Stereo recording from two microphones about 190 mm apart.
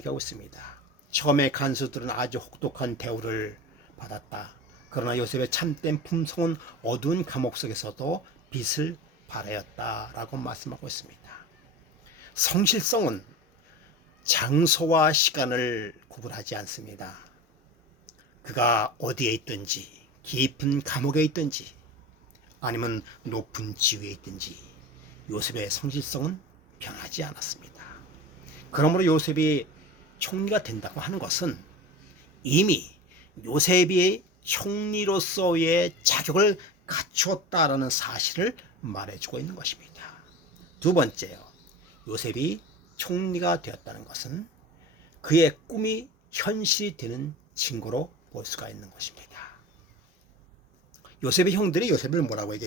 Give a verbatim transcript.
배웠습니다. 처음에 간수들은 아주 혹독한 대우를 받았다. 그러나 요셉의 참된 품성은 어두운 감옥 속에서도 빛을 발하였다라고 말씀하고 있습니다. 성실성은 장소와 시간을 구분하지 않습니다. 그가 어디에 있든지, 깊은 감옥에 있든지, 아니면 높은 지위에 있든지 요셉의 성실성은 변하지 않았습니다. 그러므로 요셉이 총리가 된다고 하는 것은 이미 요셉이 총리로서의 자격을 갖추었다라는 사실을 말해주고 있는 것입니다. 두 번째요, 요셉이 총리가 되었다는 것은 그의 꿈이 현실이 되는 증거로 볼 수가 있는 것입니다. 요셉의 형들이 요셉을 뭐라고 얘기해요?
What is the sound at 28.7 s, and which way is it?
A man's voice, 10° left (ahead or behind).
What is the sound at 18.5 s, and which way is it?
A man's voice, 10° left (ahead or behind).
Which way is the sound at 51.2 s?
15° left (ahead or behind).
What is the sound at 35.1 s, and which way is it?
Speech, 10° left (ahead or behind).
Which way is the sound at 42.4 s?
15° left (ahead or behind).